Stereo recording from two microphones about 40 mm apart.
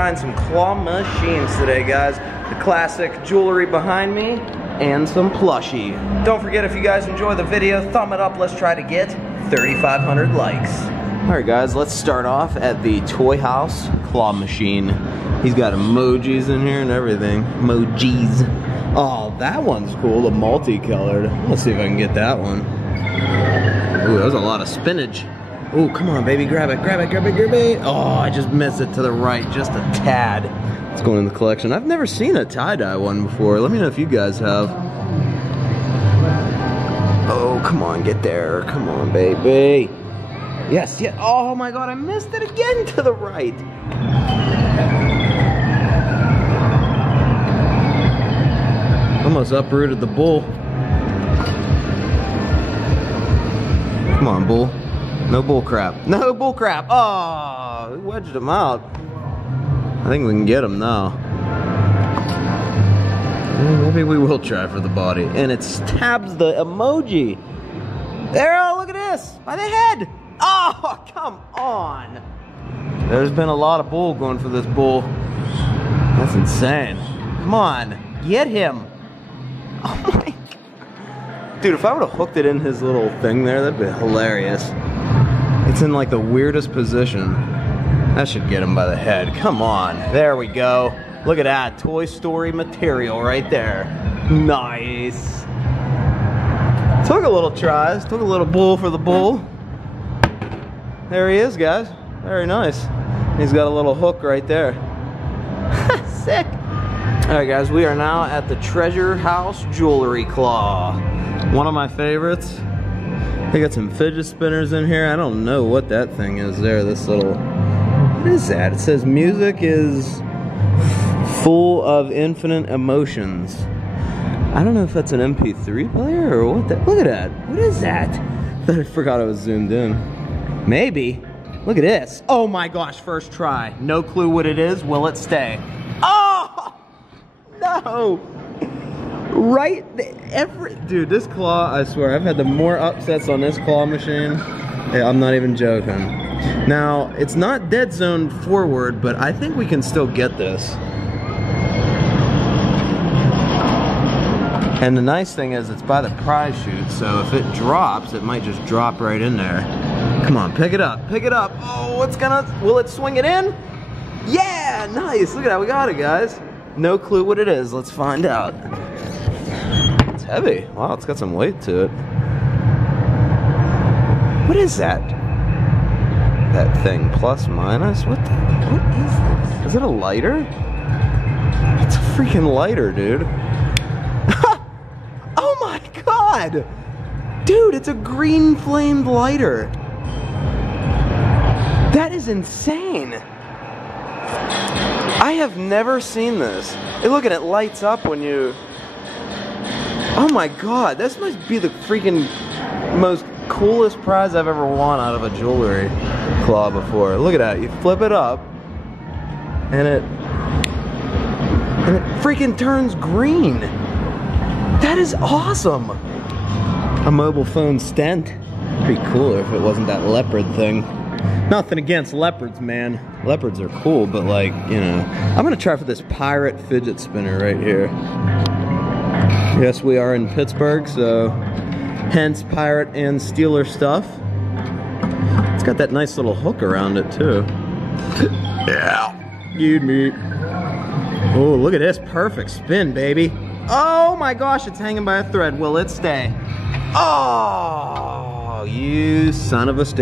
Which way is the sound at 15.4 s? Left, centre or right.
Centre.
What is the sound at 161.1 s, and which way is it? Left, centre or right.
Speech, centre.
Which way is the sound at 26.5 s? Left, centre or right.
Centre.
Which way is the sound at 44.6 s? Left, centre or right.
Right.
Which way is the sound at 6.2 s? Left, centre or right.
Centre.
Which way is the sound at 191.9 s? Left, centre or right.
Left.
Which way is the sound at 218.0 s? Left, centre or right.
Centre.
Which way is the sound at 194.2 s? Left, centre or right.
Left.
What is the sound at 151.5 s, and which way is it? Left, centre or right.
Vehicle, left.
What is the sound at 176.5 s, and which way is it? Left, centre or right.
Speech, centre.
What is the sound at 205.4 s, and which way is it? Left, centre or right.
Speech, left.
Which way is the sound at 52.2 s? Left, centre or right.
Right.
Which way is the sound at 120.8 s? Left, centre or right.
Left.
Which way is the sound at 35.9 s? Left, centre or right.
Left.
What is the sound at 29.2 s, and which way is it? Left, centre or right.
Speech, centre.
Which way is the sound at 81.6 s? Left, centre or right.
Centre.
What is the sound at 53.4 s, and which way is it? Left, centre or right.
Vehicle, right.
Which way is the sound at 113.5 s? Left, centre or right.
Centre.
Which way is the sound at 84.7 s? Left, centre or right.
Right.